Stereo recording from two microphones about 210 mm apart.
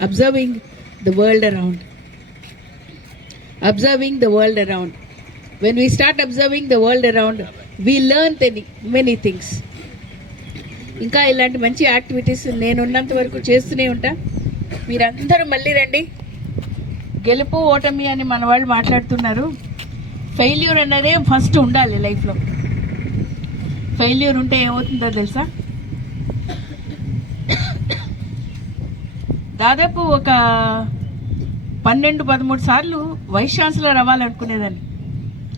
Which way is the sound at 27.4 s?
30° right (ahead or behind).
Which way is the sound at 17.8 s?
25° right (ahead or behind).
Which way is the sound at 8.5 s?
45° right (ahead or behind).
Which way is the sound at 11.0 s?
45° right (ahead or behind).